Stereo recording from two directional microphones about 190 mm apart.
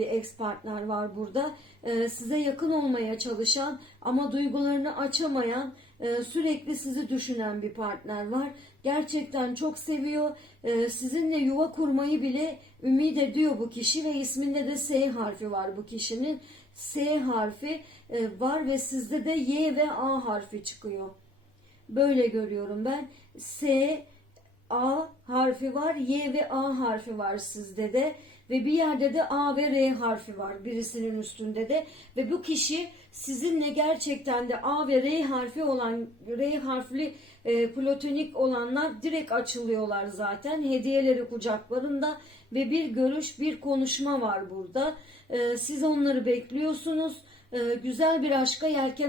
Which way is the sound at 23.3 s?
20° right (ahead or behind).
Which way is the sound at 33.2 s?
30° right (ahead or behind).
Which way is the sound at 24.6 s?
25° right (ahead or behind).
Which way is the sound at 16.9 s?
25° right (ahead or behind).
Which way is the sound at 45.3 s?
30° right (ahead or behind).